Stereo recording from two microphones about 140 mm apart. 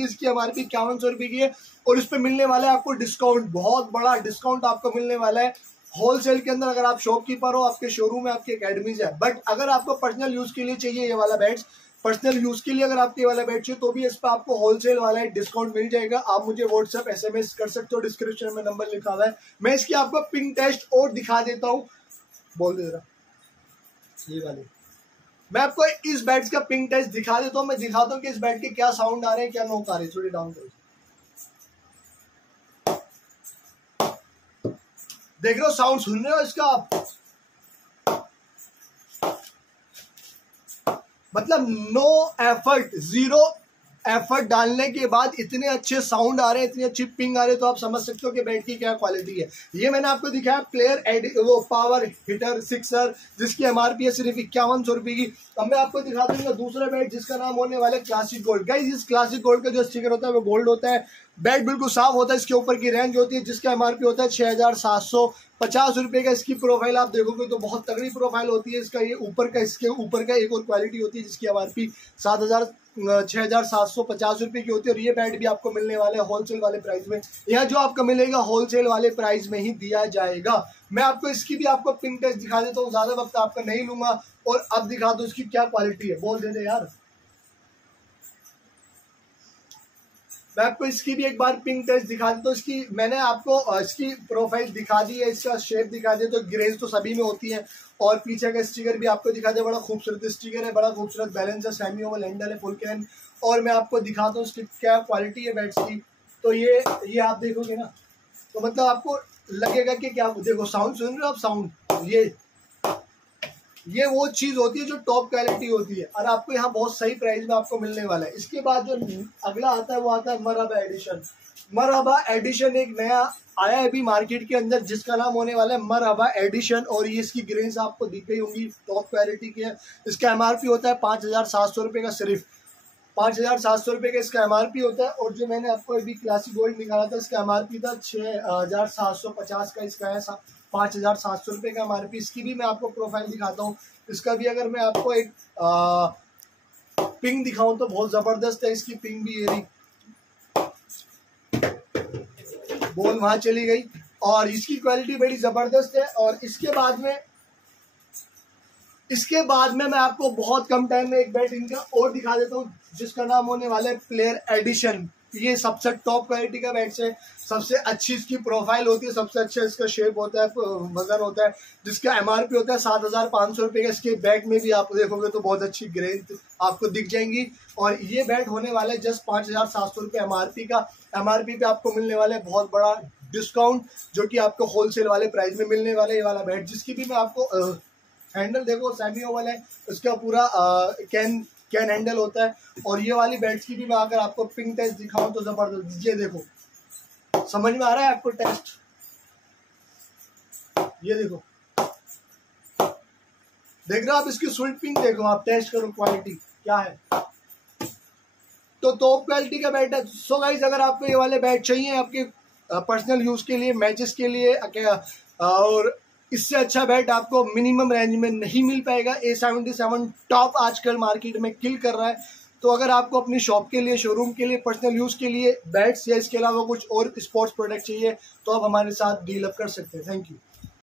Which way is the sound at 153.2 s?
5° left (ahead or behind).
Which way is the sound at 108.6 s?
5° left (ahead or behind).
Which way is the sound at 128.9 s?
5° right (ahead or behind).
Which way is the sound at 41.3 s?
20° left (ahead or behind).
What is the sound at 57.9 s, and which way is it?
Speech, 10° left (ahead or behind).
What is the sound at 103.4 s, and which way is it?
Speech, centre (ahead or behind).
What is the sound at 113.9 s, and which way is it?
Speech, 5° left (ahead or behind).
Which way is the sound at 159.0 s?
25° left (ahead or behind).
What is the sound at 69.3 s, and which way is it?
Speech, 5° left (ahead or behind).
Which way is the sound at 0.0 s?
5° left (ahead or behind).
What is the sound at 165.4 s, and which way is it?
Speech, 10° left (ahead or behind).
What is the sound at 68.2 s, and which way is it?
Speech, 5° left (ahead or behind).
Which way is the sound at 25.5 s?
5° left (ahead or behind).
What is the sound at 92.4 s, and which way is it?
Speech, 10° left (ahead or behind).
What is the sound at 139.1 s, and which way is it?
Speech, 15° left (ahead or behind).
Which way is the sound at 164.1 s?
20° left (ahead or behind).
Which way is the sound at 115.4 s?
Centre (ahead or behind).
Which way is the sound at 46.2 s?
Centre (ahead or behind).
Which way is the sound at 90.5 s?
10° left (ahead or behind).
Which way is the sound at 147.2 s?
Centre (ahead or behind).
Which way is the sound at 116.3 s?
5° left (ahead or behind).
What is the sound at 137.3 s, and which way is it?
Speech, 10° left (ahead or behind).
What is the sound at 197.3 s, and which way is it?
Speech, centre (ahead or behind).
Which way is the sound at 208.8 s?
5° left (ahead or behind).